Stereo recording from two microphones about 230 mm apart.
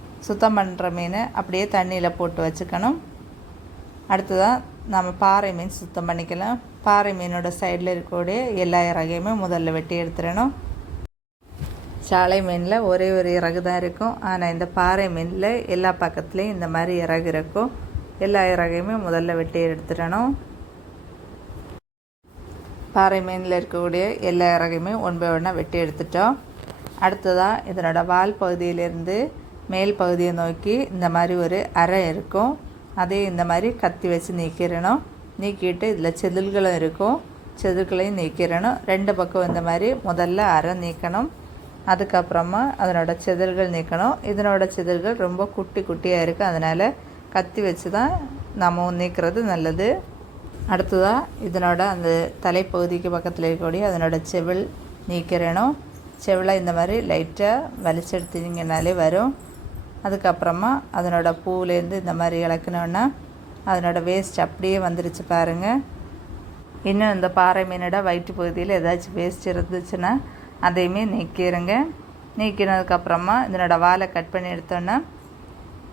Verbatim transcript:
சுத்தம் பண்ணுற மீன் அப்படியே தண்ணியில் போட்டு வச்சுக்கணும். அடுத்ததாக நம்ம பாறை மீன் சுத்தம் பண்ணிக்கலாம். பாறை மீனோட சைடில் இருக்கக்கூடிய எல்லா இறகையுமே முதல்ல வெட்டி எடுத்துடணும். சாலை மீனில் ஒரே ஒரு இறகு தான் இருக்கும். ஆனால் இந்த பாறை மீனில் எல்லா பக்கத்துலேயும் இந்த மாதிரி இறகு இருக்கும். எல்லா இறகையுமே முதல்ல வெட்டி எடுத்துடணும். பாறை மீனில் இருக்கக்கூடிய எல்லா இறகையுமே ஒன் பை ஒன்னாக வெட்டி எடுத்துட்டோம். அடுத்ததாக இதனோட வால் பகுதியிலேருந்து மேல் பகுதியை நோக்கி இந்த மாதிரி ஒரு அறை இருக்கும். அதே இந்த மாதிரி கத்தி வச்சு நீக்கிடணும். நீக்கிட்டு இதில் செதில்களும் இருக்கும். செதில்களையும் நீக்கிடணும். ரெண்டு பக்கம் இந்த மாதிரி முதல்ல அறை நீக்கணும். அதுக்கப்புறமா அதனோட செதில்கள் நீக்கணும். இதனோட செதில்கள் ரொம்ப குட்டி குட்டியாக இருக்குது. அதனால் கத்தி வச்சு தான் நம்ம நீக்கிறது நல்லது. அடுத்ததாக இதனோட அந்த தலைப்பகுதிக்கு பக்கத்தில் இருக்கக்கூடிய அதனோட செவில் நீக்கிறணும். செவிலை இந்த மாதிரி லைட்டாக வலிச்செடுத்தீங்கனாலே வரும். அதுக்கப்புறமா அதனோட பூவிலேருந்து இந்த மாதிரி இழக்கணுன்னா அதனோட வேஸ்ட் அப்படியே வந்துருச்சு பாருங்கள். இன்னும் இந்த பாறை மீனோட வயிற்று பகுதியில் ஏதாச்சும் வேஸ்ட் இருந்துச்சுன்னா அதையுமே நீக்கிடுங்க. நீக்கினதுக்கப்புறமா இதனோட வாலை கட் பண்ணி எடுத்தோன்னா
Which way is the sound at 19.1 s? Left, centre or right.
Centre.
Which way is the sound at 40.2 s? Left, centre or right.
Centre.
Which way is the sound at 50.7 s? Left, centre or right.
Centre.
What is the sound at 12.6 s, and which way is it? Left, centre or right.
Speech, centre.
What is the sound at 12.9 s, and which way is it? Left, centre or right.
A woman's voice, centre.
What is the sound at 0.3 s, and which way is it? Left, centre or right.
A woman's voice, centre.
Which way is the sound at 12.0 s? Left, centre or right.
Right.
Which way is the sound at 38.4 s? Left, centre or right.
Centre.